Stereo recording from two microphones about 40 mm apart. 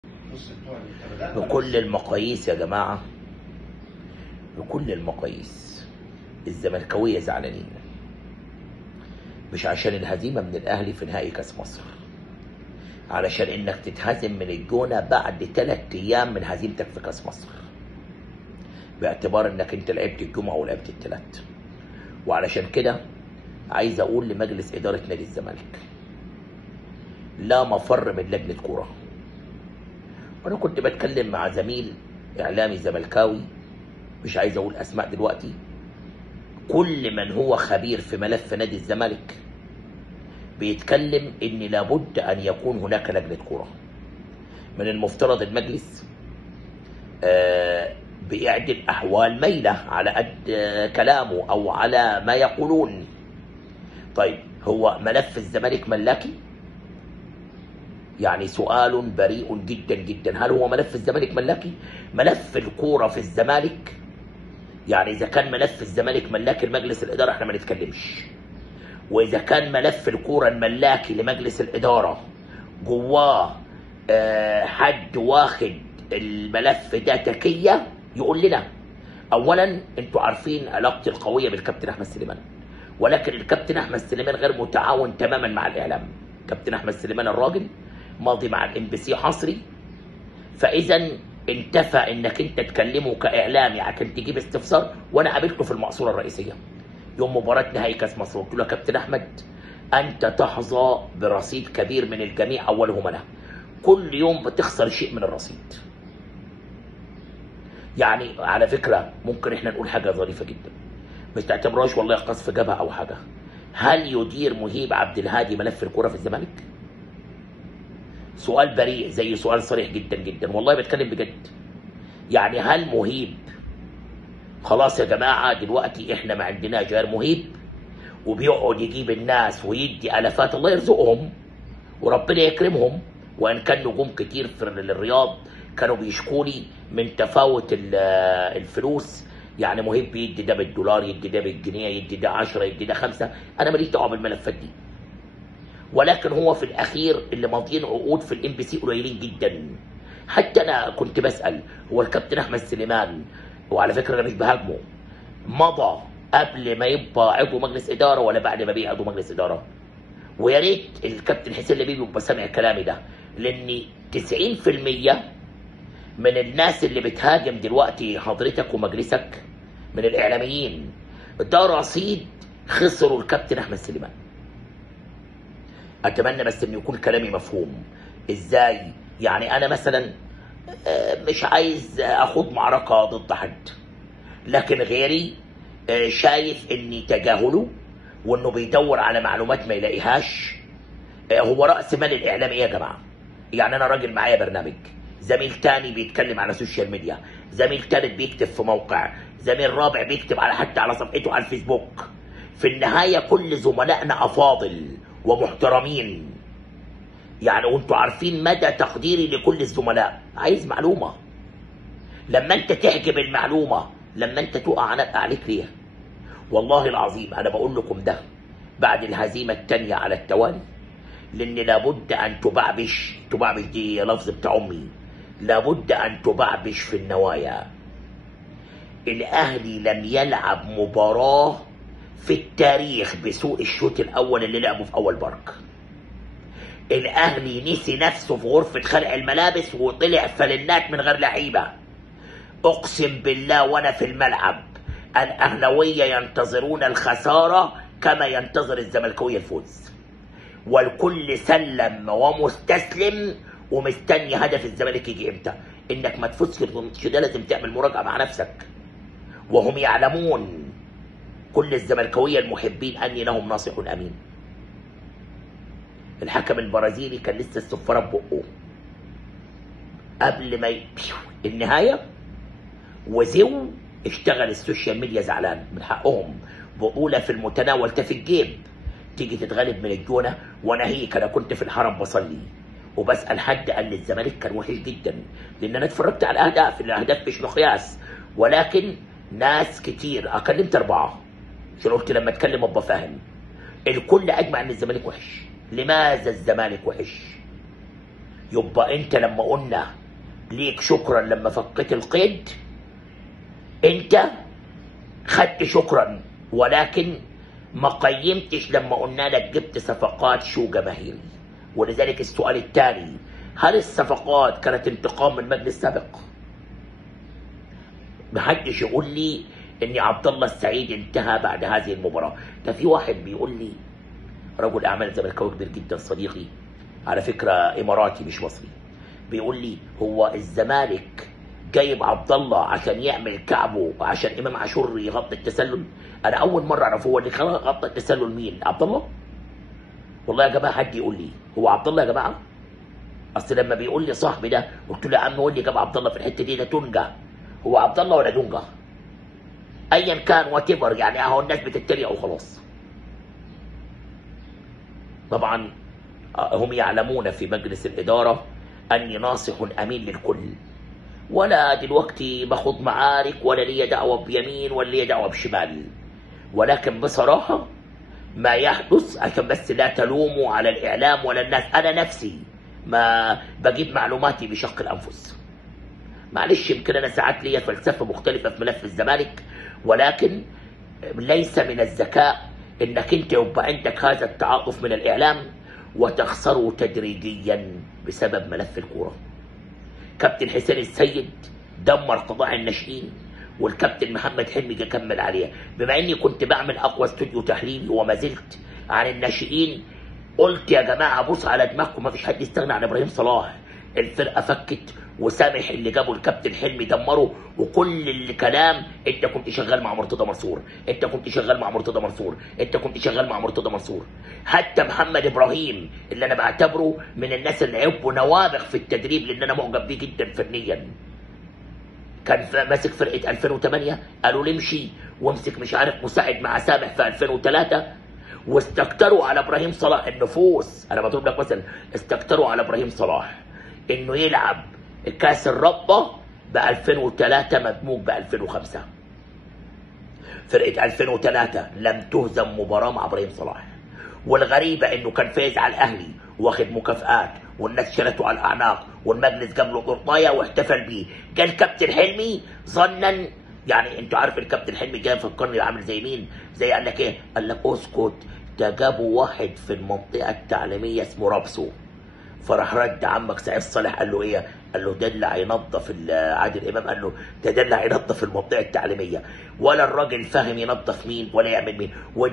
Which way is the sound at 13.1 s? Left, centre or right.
Right.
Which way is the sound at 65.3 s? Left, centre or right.
Right.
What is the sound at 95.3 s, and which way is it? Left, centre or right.
A man's voice, right.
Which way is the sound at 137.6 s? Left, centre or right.
Right.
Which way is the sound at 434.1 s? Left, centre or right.
Right.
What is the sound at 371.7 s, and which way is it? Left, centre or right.
Speech, centre.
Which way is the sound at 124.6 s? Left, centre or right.
Right.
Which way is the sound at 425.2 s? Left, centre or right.
Right.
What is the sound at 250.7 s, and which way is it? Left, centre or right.
Speech, right.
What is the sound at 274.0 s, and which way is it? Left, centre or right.
A man's voice, right.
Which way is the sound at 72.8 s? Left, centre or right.
Centre.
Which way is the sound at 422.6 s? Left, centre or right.
Centre.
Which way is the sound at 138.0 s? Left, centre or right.
Centre.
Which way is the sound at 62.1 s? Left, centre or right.
Centre.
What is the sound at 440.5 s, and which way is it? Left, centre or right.
A man's voice, centre.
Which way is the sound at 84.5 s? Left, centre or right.
Centre.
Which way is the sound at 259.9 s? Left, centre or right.
Right.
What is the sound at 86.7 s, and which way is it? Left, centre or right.
Speech, right.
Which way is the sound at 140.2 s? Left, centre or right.
Centre.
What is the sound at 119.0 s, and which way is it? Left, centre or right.
A man's voice, centre.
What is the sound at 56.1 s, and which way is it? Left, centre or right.
A man's voice, right.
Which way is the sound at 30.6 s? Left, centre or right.
Right.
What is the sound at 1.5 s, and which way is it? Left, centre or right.
Speech, centre.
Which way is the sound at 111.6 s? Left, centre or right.
Right.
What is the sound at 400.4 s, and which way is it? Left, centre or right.
A man's voice, right.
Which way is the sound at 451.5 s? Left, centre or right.
Centre.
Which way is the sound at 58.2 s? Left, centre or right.
Right.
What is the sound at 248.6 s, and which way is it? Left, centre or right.
Speech, centre.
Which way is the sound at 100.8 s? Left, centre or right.
Right.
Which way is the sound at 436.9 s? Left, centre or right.
Right.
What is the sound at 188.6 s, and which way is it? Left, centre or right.
Speech, right.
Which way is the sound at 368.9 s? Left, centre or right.
Right.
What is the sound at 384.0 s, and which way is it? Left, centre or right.
A man's voice, centre.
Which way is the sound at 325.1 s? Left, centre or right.
Centre.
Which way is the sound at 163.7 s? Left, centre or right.
Right.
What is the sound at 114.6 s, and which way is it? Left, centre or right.
Speech, centre.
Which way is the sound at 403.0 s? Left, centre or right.
Right.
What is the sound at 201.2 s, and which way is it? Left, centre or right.
Speech, centre.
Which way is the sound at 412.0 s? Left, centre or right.
Right.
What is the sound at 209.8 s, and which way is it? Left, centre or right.
Speech, centre.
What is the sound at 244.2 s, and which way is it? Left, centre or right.
Speech, centre.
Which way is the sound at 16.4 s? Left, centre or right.
Centre.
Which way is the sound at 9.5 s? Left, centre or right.
Centre.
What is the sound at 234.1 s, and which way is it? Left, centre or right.
Speech, right.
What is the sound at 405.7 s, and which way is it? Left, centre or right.
A man's voice, right.